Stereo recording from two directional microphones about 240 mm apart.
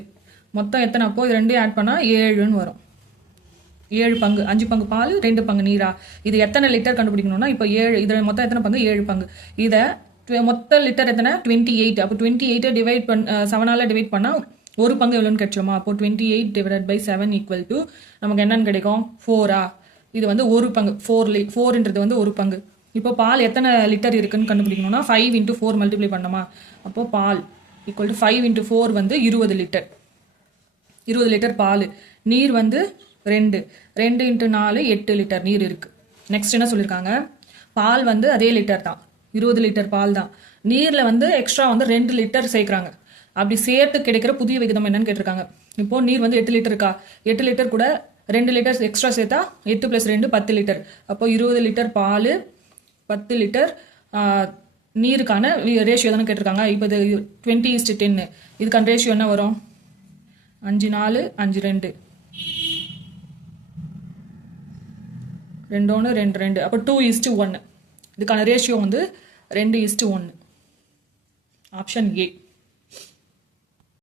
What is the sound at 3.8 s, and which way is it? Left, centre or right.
Speech, right.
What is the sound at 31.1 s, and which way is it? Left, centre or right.
Speech, right.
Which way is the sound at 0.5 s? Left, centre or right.
Right.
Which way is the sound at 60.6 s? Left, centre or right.
Right.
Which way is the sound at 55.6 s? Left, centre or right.
Right.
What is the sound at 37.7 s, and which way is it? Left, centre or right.
Speech, right.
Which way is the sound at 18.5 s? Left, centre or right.
Right.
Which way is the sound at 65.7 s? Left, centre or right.
Right.